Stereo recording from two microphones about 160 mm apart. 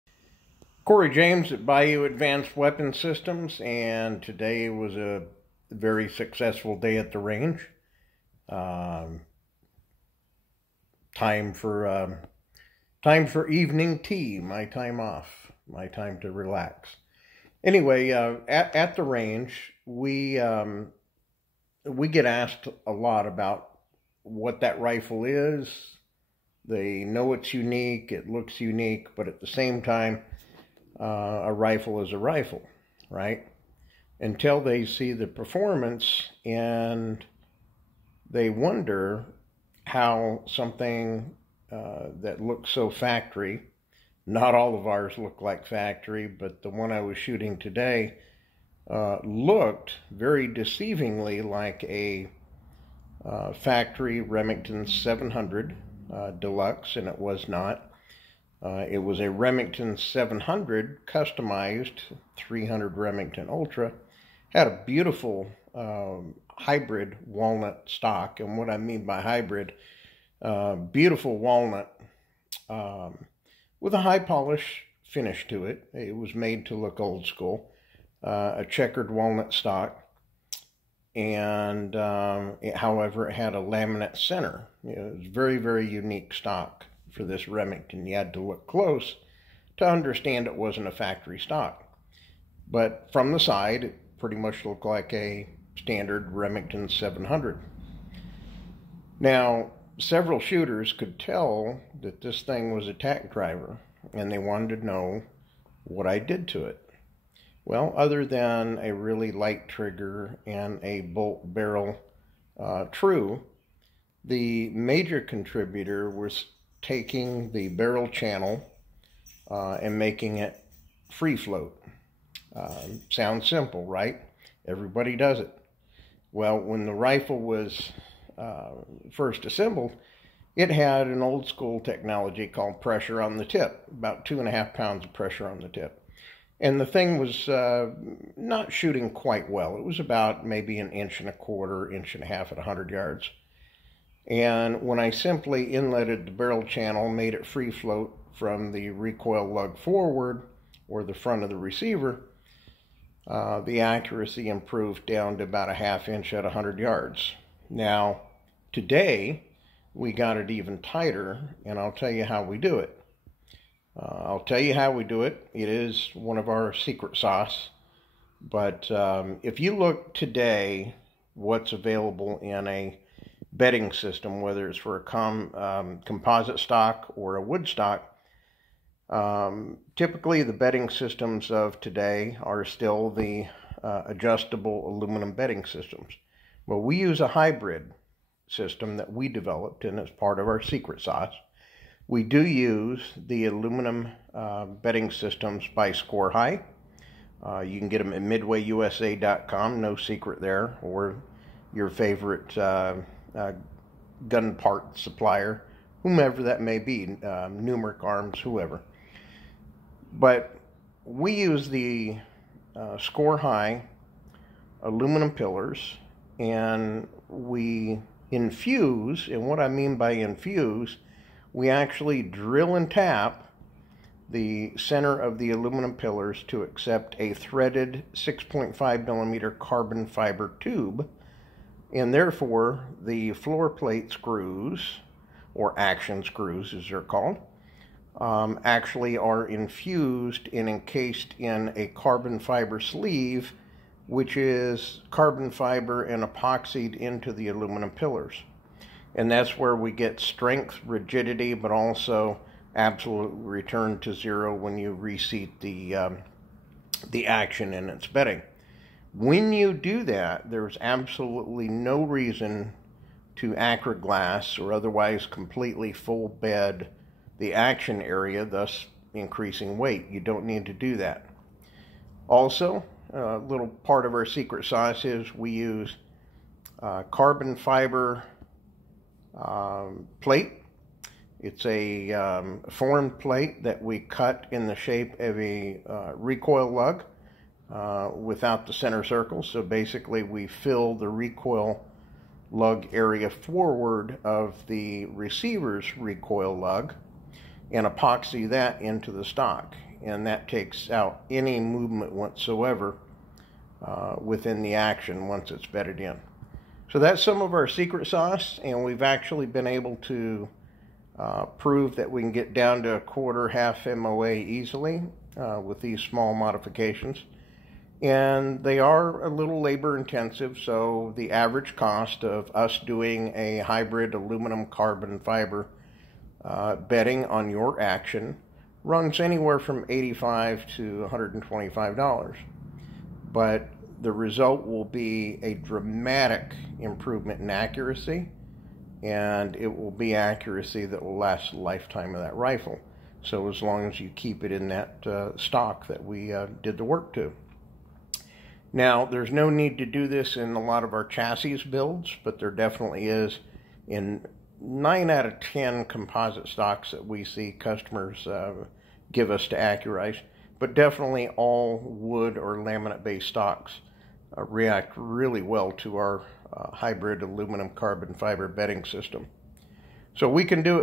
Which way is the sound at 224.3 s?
Centre (ahead or behind).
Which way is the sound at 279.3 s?
10° right (ahead or behind).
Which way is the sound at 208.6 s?
Centre (ahead or behind).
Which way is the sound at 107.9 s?
5° left (ahead or behind).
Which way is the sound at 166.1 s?
10° right (ahead or behind).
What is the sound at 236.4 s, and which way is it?
Speech, 5° right (ahead or behind).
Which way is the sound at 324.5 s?
10° right (ahead or behind).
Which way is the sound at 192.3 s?
Centre (ahead or behind).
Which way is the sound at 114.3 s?
5° left (ahead or behind).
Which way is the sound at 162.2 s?
5° left (ahead or behind).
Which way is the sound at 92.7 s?
5° left (ahead or behind).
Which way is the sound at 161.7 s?
10° right (ahead or behind).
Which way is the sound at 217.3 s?
15° right (ahead or behind).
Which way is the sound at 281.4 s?
5° right (ahead or behind).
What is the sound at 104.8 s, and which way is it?
Speech, 10° right (ahead or behind).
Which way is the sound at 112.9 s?
5° left (ahead or behind).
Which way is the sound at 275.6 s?
5° right (ahead or behind).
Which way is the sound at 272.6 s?
5° right (ahead or behind).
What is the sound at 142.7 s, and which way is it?
Speech, 10° right (ahead or behind).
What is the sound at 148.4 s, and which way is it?
Speech, 10° right (ahead or behind).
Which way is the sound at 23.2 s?
10° left (ahead or behind).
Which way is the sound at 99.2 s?
5° left (ahead or behind).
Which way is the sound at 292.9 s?
5° right (ahead or behind).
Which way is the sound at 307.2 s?
5° right (ahead or behind).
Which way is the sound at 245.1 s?
Centre (ahead or behind).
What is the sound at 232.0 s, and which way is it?
Speech, centre (ahead or behind).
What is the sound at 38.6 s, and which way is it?
Speech, 10° left (ahead or behind).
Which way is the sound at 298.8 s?
5° right (ahead or behind).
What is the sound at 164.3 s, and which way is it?
Speech, 5° left (ahead or behind).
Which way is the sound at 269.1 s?
5° right (ahead or behind).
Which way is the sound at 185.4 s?
5° left (ahead or behind).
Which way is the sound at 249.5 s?
5° right (ahead or behind).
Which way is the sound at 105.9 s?
5° left (ahead or behind).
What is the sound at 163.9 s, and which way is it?
Speech, 10° right (ahead or behind).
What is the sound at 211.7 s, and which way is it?
Speech, centre (ahead or behind).